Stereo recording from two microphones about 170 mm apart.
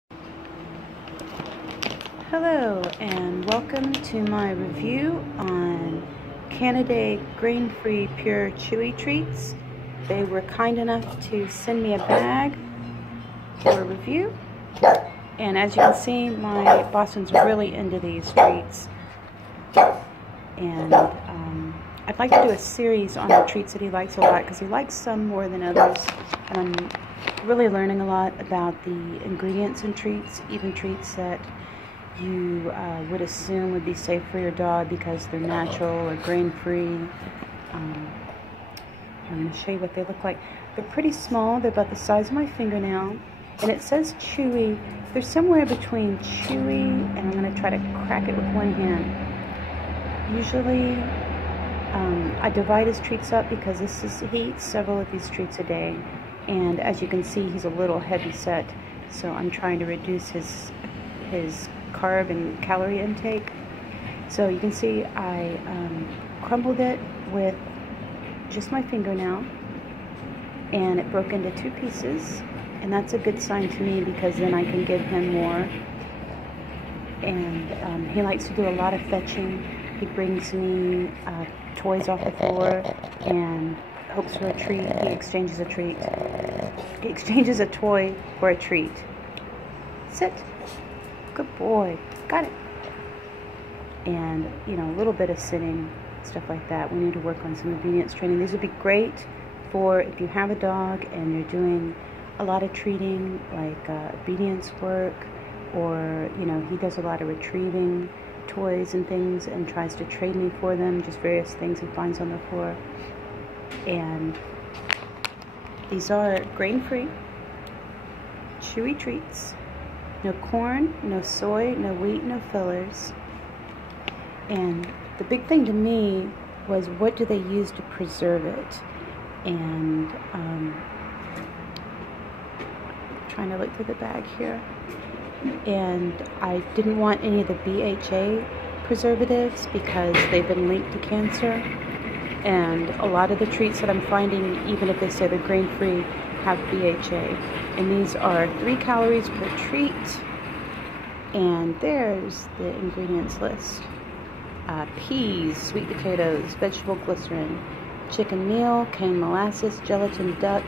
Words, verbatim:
Hello and welcome to my review on Canaday Grain-Free Pure Chewy Treats. They were kind enough to send me a bag for a review, and as you can see, my Boston's really into these treats, and um, I'd like to do a series on the treats that he likes a lot because he likes some more than others, and I'm really learning a lot about the ingredients in treats, even treats that you uh, would assume would be safe for your dog because they're natural or grain-free. Um, I'm going to show you what they look like. They're pretty small. They're about the size of my fingernail. And it says chewy. They're somewhere between chewy, and I'm going to try to crack it with one hand. Usually, um, I divide his treats up because this is, he eats several of these treats a day. And as you can see, he's a little heavy set. So I'm trying to reduce his, his carb and calorie intake. So you can see I um, crumbled it with just my fingernail, and it broke into two pieces, and that's a good sign to me because then I can give him more. And um, he likes to do a lot of fetching. He brings me uh, toys off the floor and hopes for a treat. He exchanges a treat. He exchanges a toy for a treat. Sit. Good boy. Got it. And, you know, a little bit of sitting, stuff like that. We need to work on some obedience training. These would be great for if you have a dog and you're doing a lot of treating, like uh, obedience work, or, you know, he does a lot of retrieving toys and things and tries to trade me for them, just various things he finds on the floor. And these are grain-free, chewy treats. No corn, no soy, no wheat, no fillers. And the big thing to me was, what do they use to preserve it? And um, trying to look through the bag here. And I didn't want any of the B H A preservatives because they've been linked to cancer. And a lot of the treats that I'm finding, even if they say they're grain-free, have B H A. And these are three calories per treat. And there's the ingredients list. Uh, peas, sweet potatoes, vegetable glycerin, chicken meal, cane molasses, gelatin duck,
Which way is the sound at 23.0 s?
15° right (ahead or behind).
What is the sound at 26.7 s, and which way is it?
Speech, 15° left (ahead or behind).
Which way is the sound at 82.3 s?
Centre (ahead or behind).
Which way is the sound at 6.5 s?
10° right (ahead or behind).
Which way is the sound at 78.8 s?
15° right (ahead or behind).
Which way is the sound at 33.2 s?
5° right (ahead or behind).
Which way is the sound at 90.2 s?
15° right (ahead or behind).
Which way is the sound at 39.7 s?
15° right (ahead or behind).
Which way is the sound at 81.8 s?
15° right (ahead or behind).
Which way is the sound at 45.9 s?
15° right (ahead or behind).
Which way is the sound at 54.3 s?
15° right (ahead or behind).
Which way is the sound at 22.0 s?
15° right (ahead or behind).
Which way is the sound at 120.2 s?
10° right (ahead or behind).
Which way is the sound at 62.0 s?
10° right (ahead or behind).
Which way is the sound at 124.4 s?
10° right (ahead or behind).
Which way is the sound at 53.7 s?
90° right.